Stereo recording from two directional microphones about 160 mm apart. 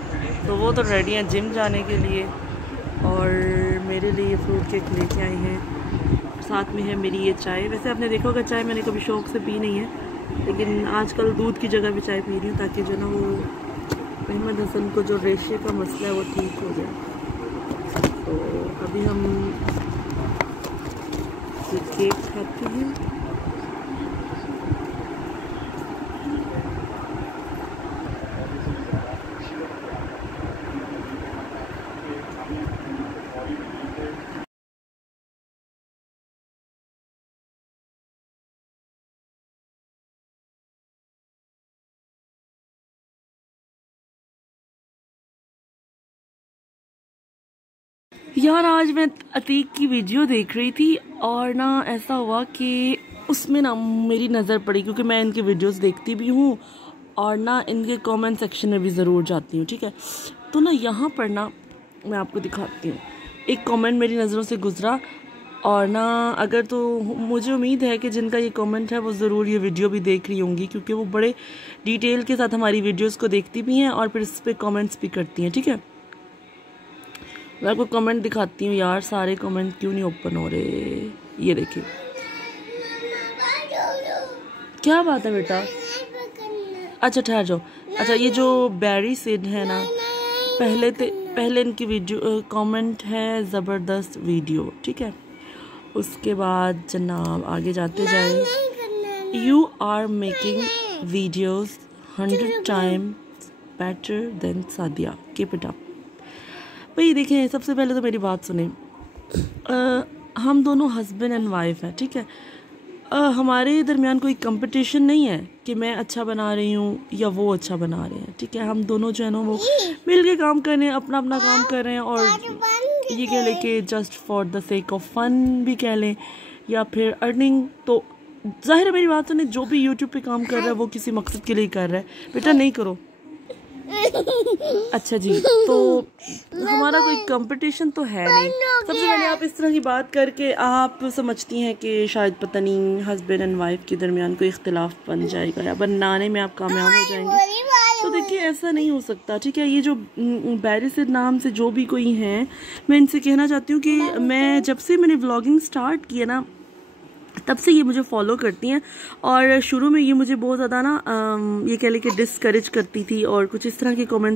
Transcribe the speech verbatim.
तो वो तो रेडी हैं जिम जाने के लिए और मेरे लिए फ्रूट केक लेके आई हैं। साथ में है मेरी ये चाय। वैसे आपने देखा होगा चाय मैंने कभी शौक़ से पी नहीं है, लेकिन आजकल दूध की जगह भी चाय पी रही हूँ ताकि जो ना वो अहमद हसन को जो रेशे का मसला है वो ठीक हो जाए। तो अभी हम ये केक खाते हैं। यार आज मैं अतीक की वीडियो देख रही थी और ना ऐसा हुआ कि उसमें ना मेरी नज़र पड़ी, क्योंकि मैं इनकी वीडियोस देखती भी हूँ और ना इनके कमेंट सेक्शन में भी ज़रूर जाती हूँ, ठीक है। तो ना यहाँ पर ना मैं आपको दिखाती हूँ, एक कमेंट मेरी नज़रों से गुजरा और ना अगर तो मुझे उम्मीद है कि जिनका ये कमेंट है वो ज़रूर ये वीडियो भी देख रही होंगी, क्योंकि वो बड़े डिटेल के साथ हमारी वीडियोज़ को देखती भी हैं और फिर इस पर कमेंट्स भी करती हैं, ठीक है। मैं आपको कमेंट दिखाती हूँ यार, सारे कमेंट क्यों नहीं ओपन हो रहे। ये देखिए, क्या बात है बेटा, अच्छा ठहर जाओ। अच्छा ये जो बैरी सिड है ना, पहले ते पहले इनकी वीडियो कमेंट है ज़बरदस्त वीडियो, ठीक है। उसके बाद जनाब आगे जाते जाए, you are making videos hundred times better than Sadia, keep it up. भाई देखें, सबसे पहले तो मेरी बात सुने, आ, हम दोनों हस्बैंड एंड वाइफ हैं, ठीक है। आ, हमारे दरमियान कोई कंपटीशन नहीं है कि मैं अच्छा बना रही हूँ या वो अच्छा बना रहे हैं, ठीक है। हम दोनों जो है ना वो मिल के काम कर रहे हैं, अपना अपना काम कर रहे हैं और ये कह लें कि just for the sake of fun भी कह लें या फिर अर्निंग। तो जाहिर है मेरी बात सुने, जो भी यूट्यूब पे काम कर रहा है वो किसी मकसद के लिए कर रहा है। बेटा नहीं करो, अच्छा जी। तो हमारा कोई कंपटीशन तो है नहीं। सबसे पहले आप इस तरह की बात करके आप समझती हैं कि शायद पता नहीं हस्बैंड एंड वाइफ के दरमियान कोई इख्तिलाफ बन जाएगा या बनाने में आप कामयाब हो जाएंगे, तो देखिए ऐसा नहीं हो सकता, ठीक है। ये जो बैरी सिड नाम से जो भी कोई हैं, मैं इनसे कहना चाहती हूँ कि मैं जब से मैंने व्लॉगिंग स्टार्ट किया ना तब से ये मुझे फॉलो करती हैं और शुरू में ये मुझे बहुत ज़्यादा ना ये कह लें कि डिस्करेज करती थी और कुछ इस तरह के कमेंट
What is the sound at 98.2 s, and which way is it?
Baby cry, 80° right.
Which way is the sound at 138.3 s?
30° left (ahead or behind).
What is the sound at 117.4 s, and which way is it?
Speech, 5° left (ahead or behind).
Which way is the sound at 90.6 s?
5° left (ahead or behind).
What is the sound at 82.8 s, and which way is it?
Music, 90° right.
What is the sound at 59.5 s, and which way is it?
Speech, 45° left (ahead or behind).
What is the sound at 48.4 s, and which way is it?
Speech, 5° left (ahead or behind).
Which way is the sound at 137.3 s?
20° right (ahead or behind).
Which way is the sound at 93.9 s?
5° left (ahead or behind).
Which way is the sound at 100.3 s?
85° right.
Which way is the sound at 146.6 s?
70° right (ahead or behind).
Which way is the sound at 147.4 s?
45° right (ahead or behind).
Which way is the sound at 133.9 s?
40° left (ahead or behind).